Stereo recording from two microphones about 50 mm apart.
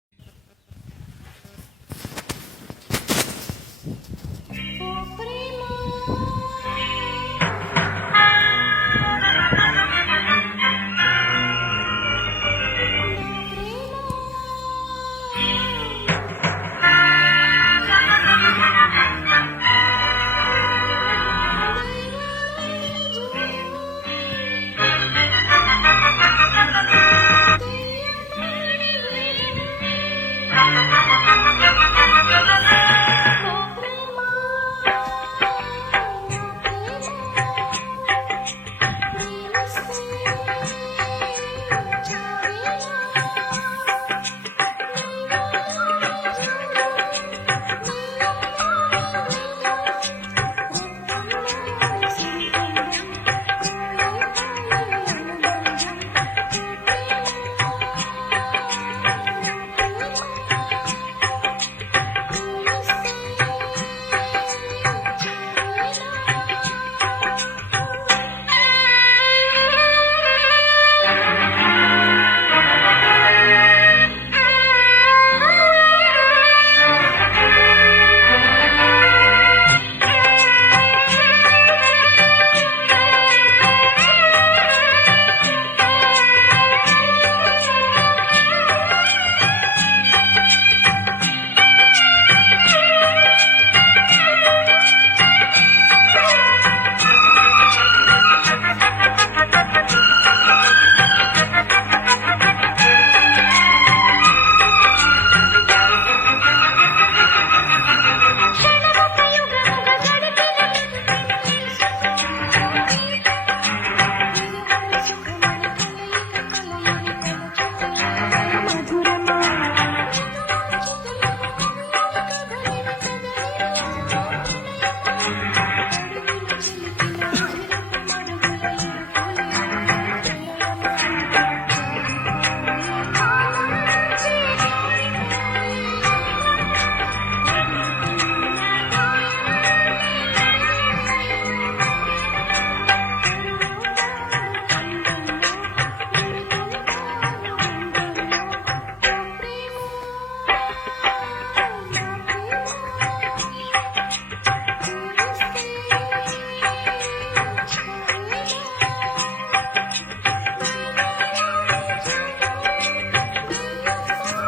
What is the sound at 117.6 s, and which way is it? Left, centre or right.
Music, left.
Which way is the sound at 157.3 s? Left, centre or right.
Left.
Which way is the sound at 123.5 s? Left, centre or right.
Left.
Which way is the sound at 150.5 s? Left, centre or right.
Left.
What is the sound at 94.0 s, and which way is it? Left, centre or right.
Music, left.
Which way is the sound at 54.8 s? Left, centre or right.
Left.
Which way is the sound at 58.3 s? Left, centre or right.
Left.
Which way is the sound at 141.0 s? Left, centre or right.
Left.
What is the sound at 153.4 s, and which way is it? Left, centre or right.
Music, left.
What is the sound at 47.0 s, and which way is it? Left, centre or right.
Music, left.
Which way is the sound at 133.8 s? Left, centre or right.
Left.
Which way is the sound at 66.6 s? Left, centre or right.
Left.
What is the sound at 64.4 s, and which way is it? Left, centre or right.
Music, left.